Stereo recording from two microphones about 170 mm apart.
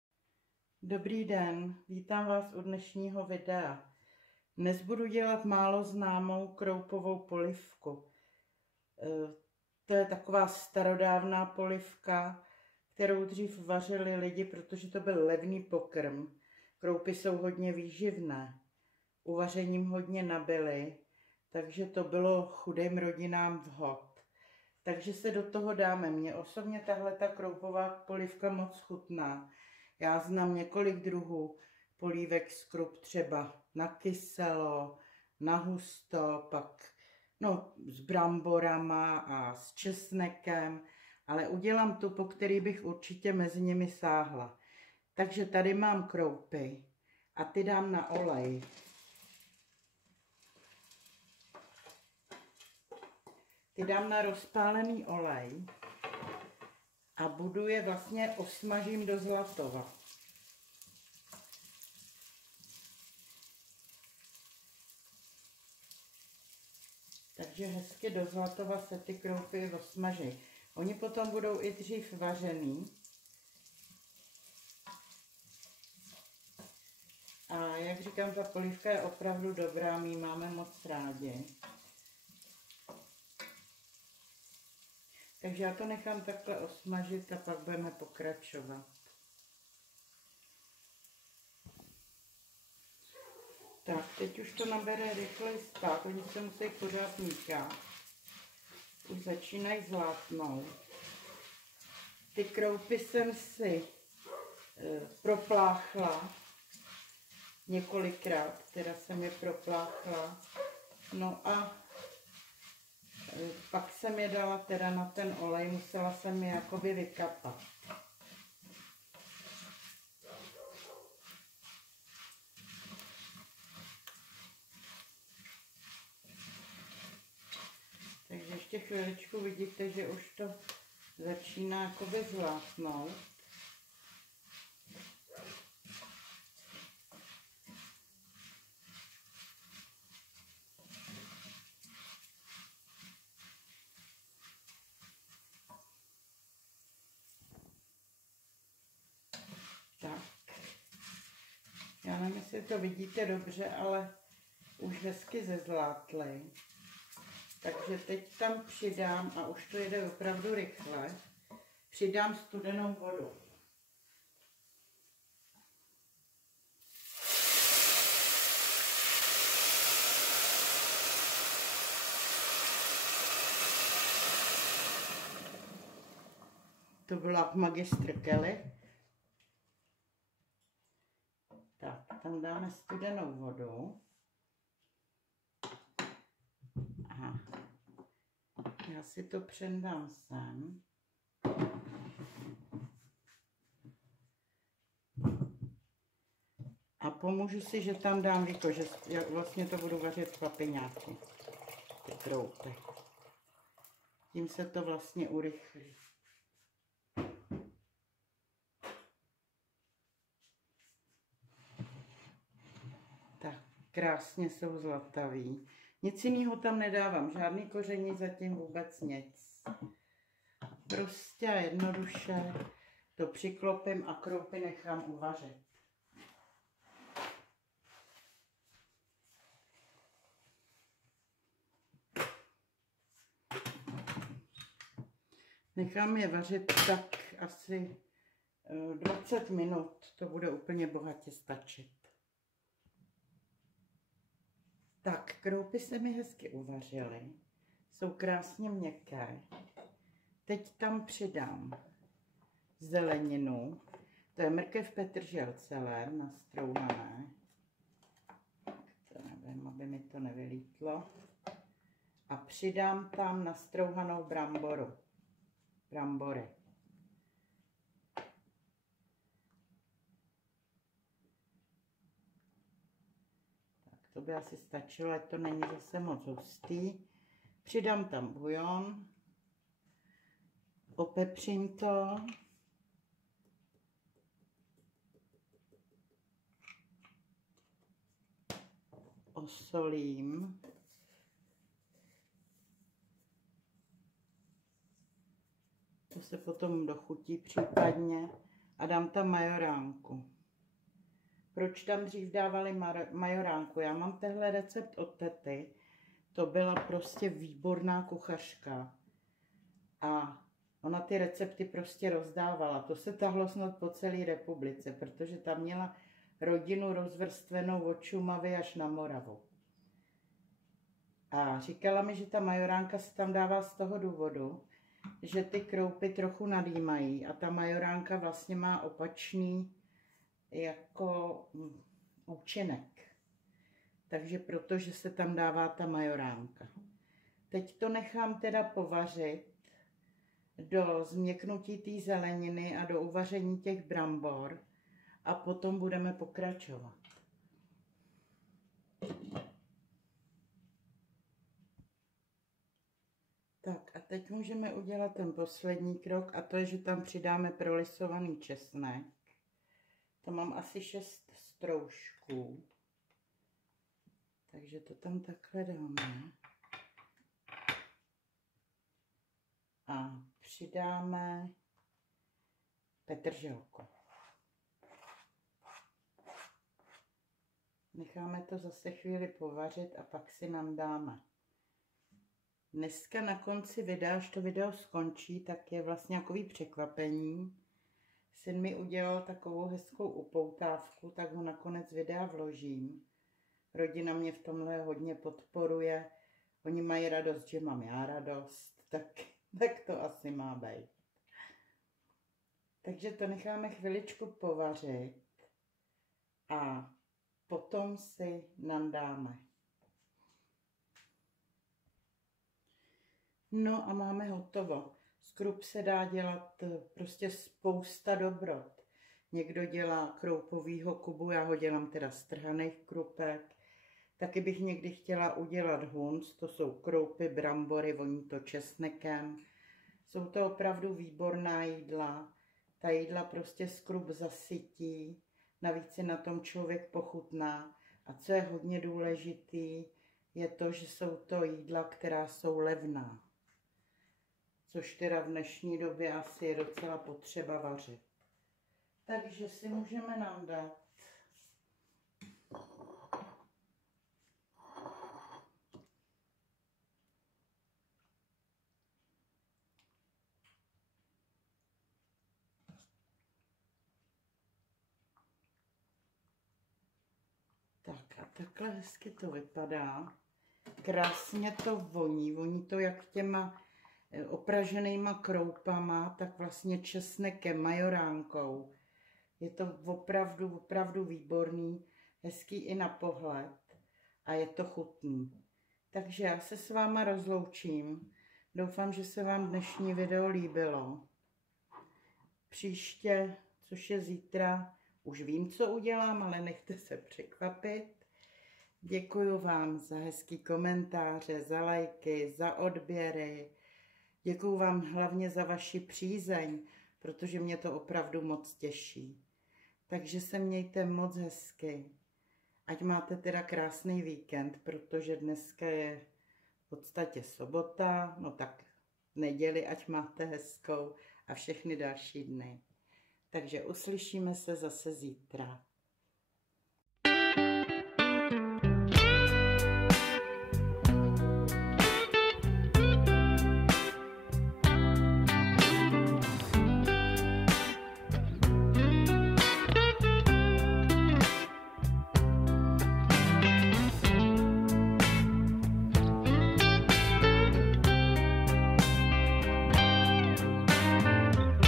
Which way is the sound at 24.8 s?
35° right (ahead or behind).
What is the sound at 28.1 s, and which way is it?
Speech, 35° right (ahead or behind).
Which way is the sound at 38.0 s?
40° right (ahead or behind).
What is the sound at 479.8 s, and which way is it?
Speech, 55° right (ahead or behind).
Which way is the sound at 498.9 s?
50° right (ahead or behind).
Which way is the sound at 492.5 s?
50° right (ahead or behind).